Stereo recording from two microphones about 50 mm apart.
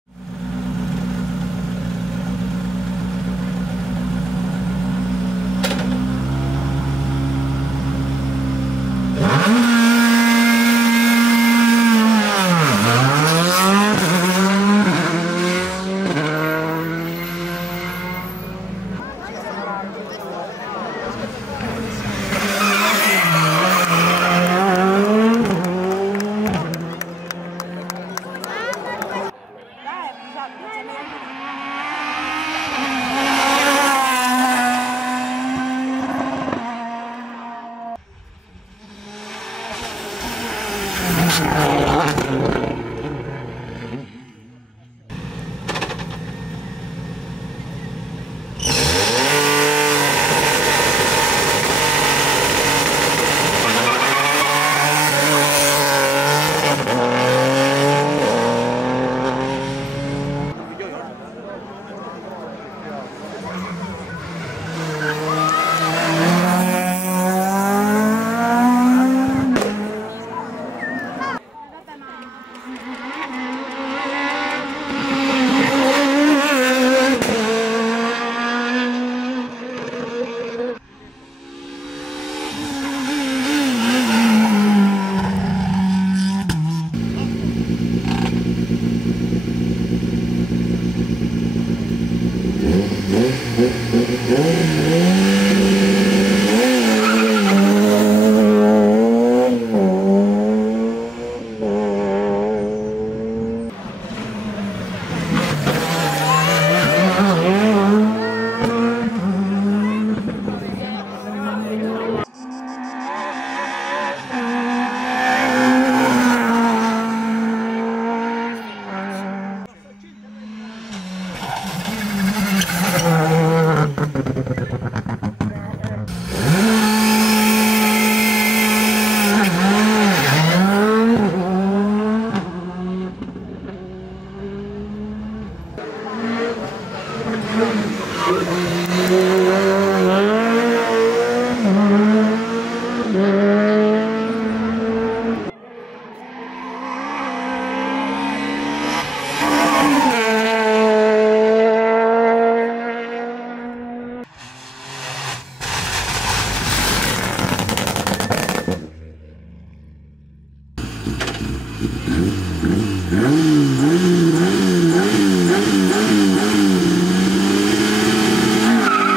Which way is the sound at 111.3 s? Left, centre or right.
Left.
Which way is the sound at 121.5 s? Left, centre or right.
Centre.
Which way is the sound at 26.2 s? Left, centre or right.
Left.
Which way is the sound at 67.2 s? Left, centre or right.
Centre.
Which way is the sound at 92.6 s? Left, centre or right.
Centre.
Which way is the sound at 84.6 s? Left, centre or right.
Centre.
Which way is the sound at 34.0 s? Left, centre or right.
Centre.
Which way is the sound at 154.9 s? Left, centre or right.
Centre.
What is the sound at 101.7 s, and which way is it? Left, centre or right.
Vehicle, centre.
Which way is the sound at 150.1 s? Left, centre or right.
Right.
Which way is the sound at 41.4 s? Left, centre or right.
Centre.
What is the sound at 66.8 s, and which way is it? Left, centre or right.
Vehicle, centre.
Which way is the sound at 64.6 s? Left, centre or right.
Centre.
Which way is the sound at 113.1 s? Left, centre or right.
Centre.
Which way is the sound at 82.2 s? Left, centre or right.
Centre.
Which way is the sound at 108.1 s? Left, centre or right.
Right.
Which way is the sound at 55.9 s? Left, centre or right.
Centre.